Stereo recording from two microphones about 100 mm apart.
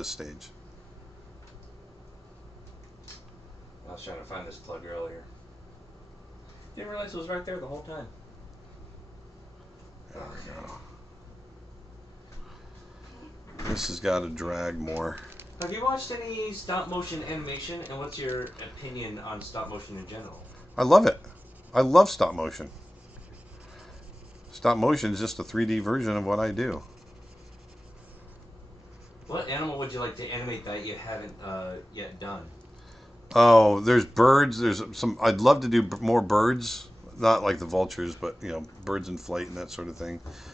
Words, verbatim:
this stage. I was trying to find this plug earlier. Didn't realize it was right there the whole time. There we go. This has got to drag more. Have you watched any stop motion animation, and what's your opinion on stop motion in general? I love it. I love stop motion. Stop motion is just a three D version of what I do. What animal would you like to animate that you haven't uh, yet done? Oh, there's birds. There's some. I'd love to do more birds, not like the vultures, but you know, birds in flight and that sort of thing.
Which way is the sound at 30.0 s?
35° left (ahead or behind).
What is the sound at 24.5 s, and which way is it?
Speech, 5° left (ahead or behind).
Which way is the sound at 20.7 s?
5° left (ahead or behind).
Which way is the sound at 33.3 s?
5° left (ahead or behind).